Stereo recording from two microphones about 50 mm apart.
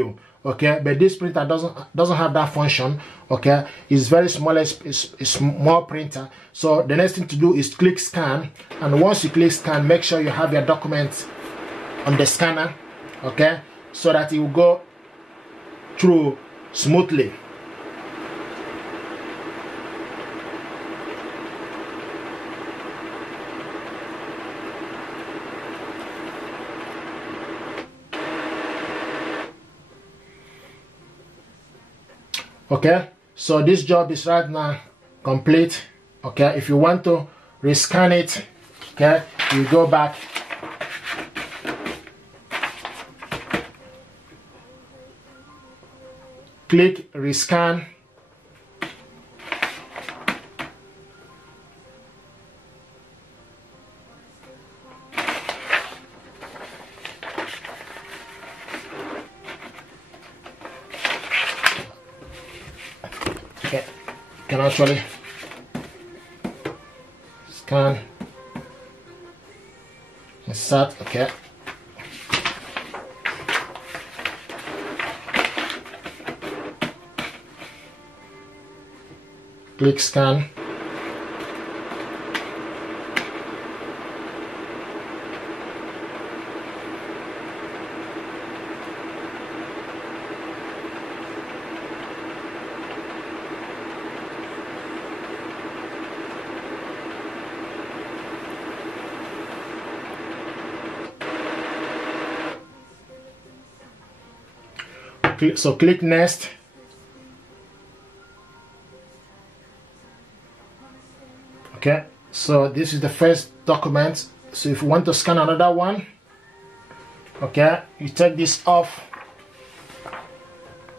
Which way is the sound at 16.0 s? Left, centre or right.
Centre.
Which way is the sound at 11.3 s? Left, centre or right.
Centre.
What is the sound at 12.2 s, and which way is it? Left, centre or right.
Speech, centre.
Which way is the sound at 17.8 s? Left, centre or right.
Centre.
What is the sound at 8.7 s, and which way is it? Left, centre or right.
Speech, centre.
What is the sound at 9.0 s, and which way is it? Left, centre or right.
Speech, right.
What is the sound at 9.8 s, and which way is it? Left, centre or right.
Speech, centre.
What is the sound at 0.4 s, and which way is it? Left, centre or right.
Speech, right.